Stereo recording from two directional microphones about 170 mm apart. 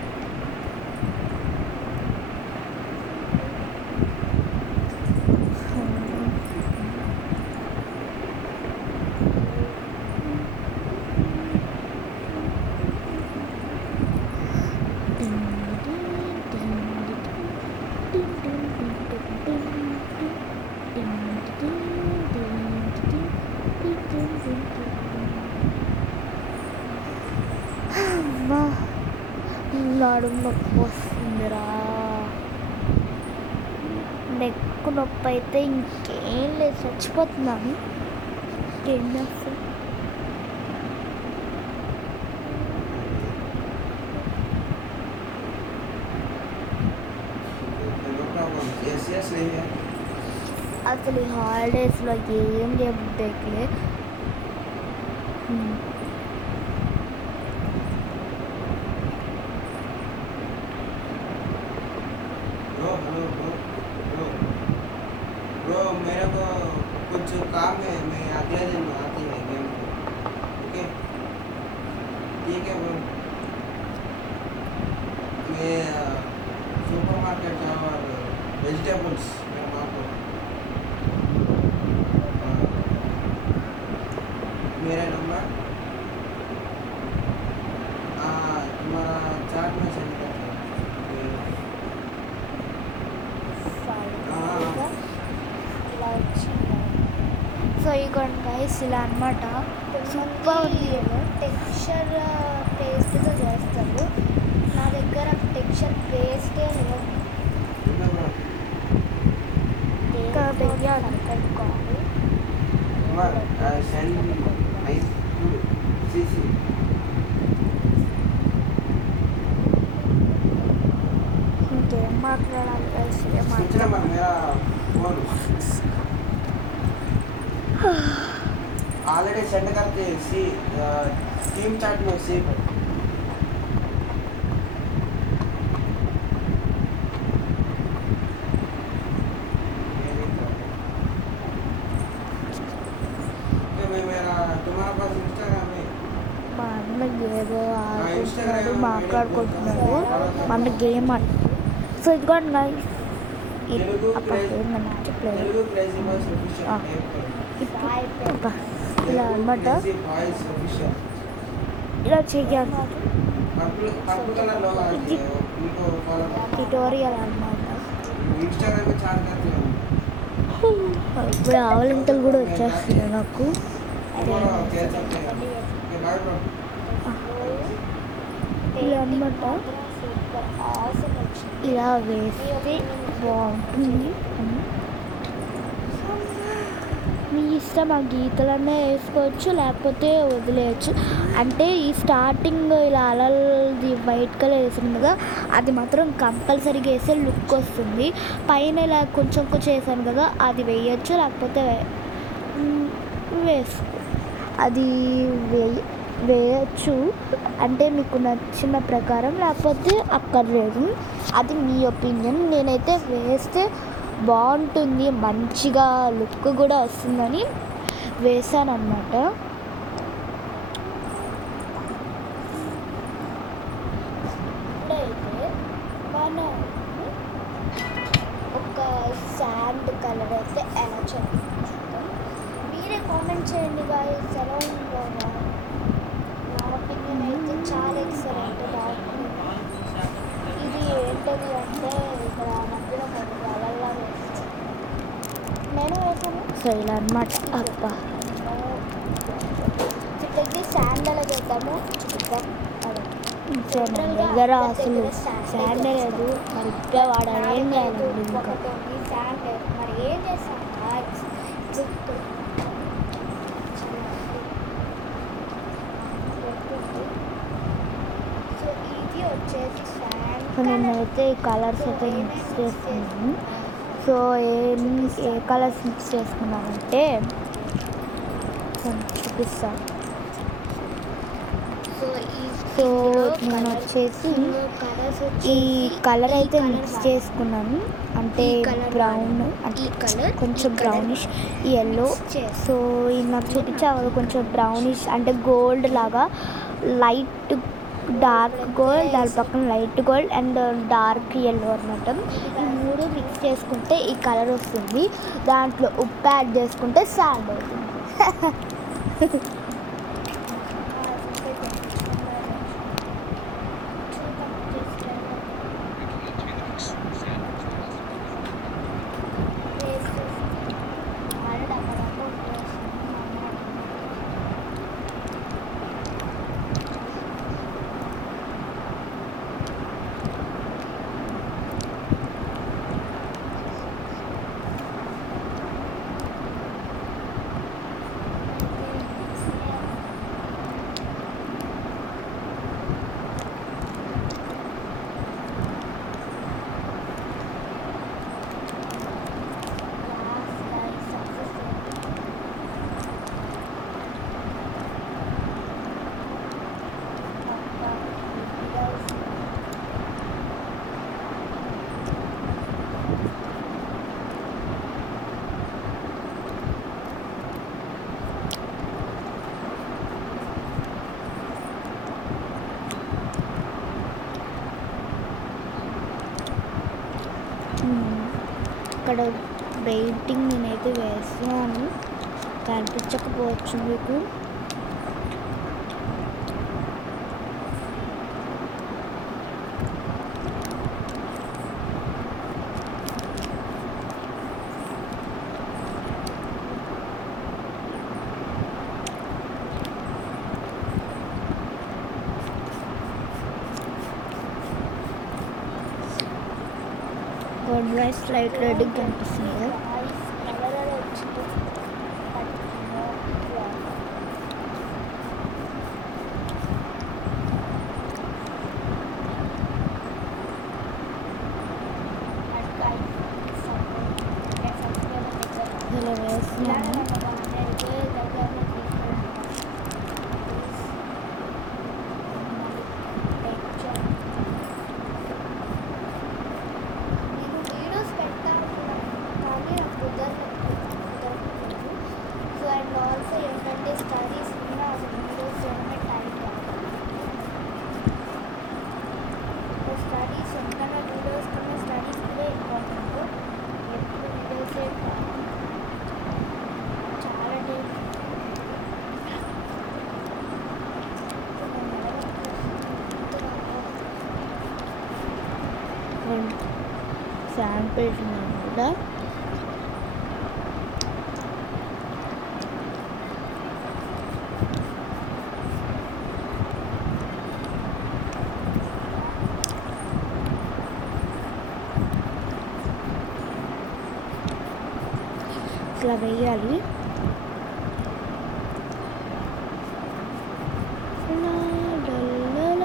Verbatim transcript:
నడుము నొప్పి వస్తుందిరా. నెక్కు నొప్పి అయితే ఇంకేం లేదు, చచ్చిపోతున్నాను. ఇంకేం చేస్తాను? అసలు ఈ హాలిడేస్లో ఏం చేయబుద్దేకలే. ब्रो मेरे को कुछ काम है, मैं अगले दिन आती है गेम को. ओके ठीक है ब्रो. मैं सुपर मार्केट जाऊँ और वेजिटेबल्स मैं माँ को मेरा नंबर हाँ तुम्हारा चार्ट में सेंड कर दो. సో ఇగోండి గైస్, ఇలా అనమాట. సూపర్ టెక్స్చర్ పేస్ట్తో చేస్తారు. నా దగ్గర టెక్స్చర్ పేస్టే లేదు. ఇంకా పెట్టుకోవాలి. ఇంకేం మాట్లాడాలి గైస్? ఏం ऑलरेडी सेंड करते हैं सी टीम चैट में सी पर. मैं मेरा तुम्हारे पास इंस्टाग्राम है మన ఏదో ఆడుకుంటున్నాడు, మాట్లాడుకుంటున్నాడు, మన గేమ్ ఆడు. సో ఇదిగోండి గైస్, ఇలా అనమాట. ఇలా చెయ్యాలి. ట్యూటోరియల్ అనమాట. ఇప్పుడు ఆవలింతలు కూడా వచ్చేస్తున్నాయి నాకు. ఇలా అనమాట. ఇలా వేస్తే బాగుంటుంది. మీ ఇష్టం, ఆ గీతలనే వేసుకోవచ్చు, లేకపోతే వదిలేయచ్చు. అంటే ఈ స్టార్టింగ్ ఇలా అలది వైట్ కలర్ వేసింది కదా, అది మాత్రం కంపల్సరీగా వేస్తే లుక్ వస్తుంది. పైన ఇలా కొంచెం కొంచెం వేసాను కదా, అది వేయచ్చు, లేకపోతే వేసుకో అది వేయ వేయచ్చు అంటే మీకు నచ్చిన ప్రకారం, లేకపోతే అక్కర్లేదు. అది మీ ఒపీనియన్. నేనైతే వేస్తే బాగుంటుంది, మంచిగా లుక్ కూడా వస్తుందని వేసాను అన్నమాట. ఇప్పుడైతే మనం ఒక శాండ్ కలర్ అయితే ఎలా చూద్దాం. మీరే కామెంట్ చేయండి గాయ్స్, ఎలా ఉందో. నా ఒపీనియన్ అయితే చాలా ఎక్సలెంట్ బాగుంది. ఇది ఏంటది అంటే ఇక్కడ మధ్యలో మనకి అలల్లా వేస్తాను, నేను వేసాను. సో ఇలా అనమాట. అబ్బా చిట్టకి శాండల్ చేద్దాము. నా దగ్గర అసలు శాండ్ లేదు, మరి ఇప్పుడే వాడాలి. ఏం చేయాలి ఇంకా శాండ్ మరి ఏం చేస్తాను? నేనైతే ఈ కలర్స్ అయితే మిక్స్ చేసుకున్నాను. సో ఏం ఏ కలర్స్ మిక్స్ చేసుకున్నానంటే చూపిస్తాను. సో నేను వచ్చేసి ఈ కలర్ అయితే మిక్స్ చేసుకున్నాను. అంటే బ్రౌన్ అంటే కొంచెం బ్రౌనిష్, ఎల్లో. సో ఇది నాకు చూపించాలి కొంచెం బ్రౌనిష్ అంటే గోల్డ్ లాగా, లైట్ డార్క్ గోల్డ్, దాని పక్కన light gold and dark yellow అనమాట. ఈ మూడు మిక్స్ చేసుకుంటే ఈ కలర్ వస్తుంది. దాంట్లో ఉప్పు యాడ్ చేసుకుంటే సాల్ట్ అవుతుంది. ఇక్కడ పెయింటింగ్ నేనైతే వేస్తున్నాను, కనిపించకపోవచ్చు మీకు. రైస్ లైట్ రెడ్గా కనిపిస్తుంది కదా. ఇలా వేస్తున్నాను. శాంపిల్ కూడా ఇట్లా వేయాలి.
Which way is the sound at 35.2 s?
10° right (ahead or behind).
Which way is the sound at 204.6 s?
15° right (ahead or behind).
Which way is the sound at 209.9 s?
30° right (ahead or behind).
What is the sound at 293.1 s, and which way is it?
Speech, 15° right (ahead or behind).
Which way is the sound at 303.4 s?
30° right (ahead or behind).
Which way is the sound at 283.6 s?
15° right (ahead or behind).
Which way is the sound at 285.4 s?
15° right (ahead or behind).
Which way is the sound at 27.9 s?
15° right (ahead or behind).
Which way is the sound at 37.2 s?
5° right (ahead or behind).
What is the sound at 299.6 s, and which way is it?
Speech, 10° right (ahead or behind).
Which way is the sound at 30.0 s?
45° right (ahead or behind).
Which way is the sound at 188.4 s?
30° right (ahead or behind).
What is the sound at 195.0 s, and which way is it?
A woman's voice, 55° right (ahead or behind).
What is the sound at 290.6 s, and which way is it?
Speech, 15° right (ahead or behind).